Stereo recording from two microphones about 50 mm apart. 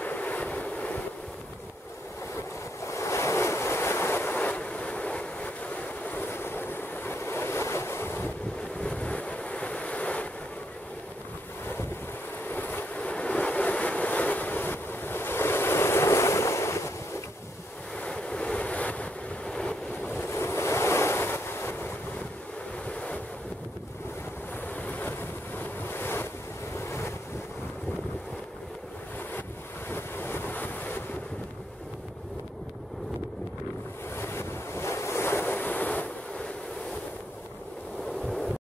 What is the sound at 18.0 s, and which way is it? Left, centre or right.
Waves, centre.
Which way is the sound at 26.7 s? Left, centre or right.
Left.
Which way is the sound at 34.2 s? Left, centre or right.
Left.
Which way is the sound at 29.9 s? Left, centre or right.
Left.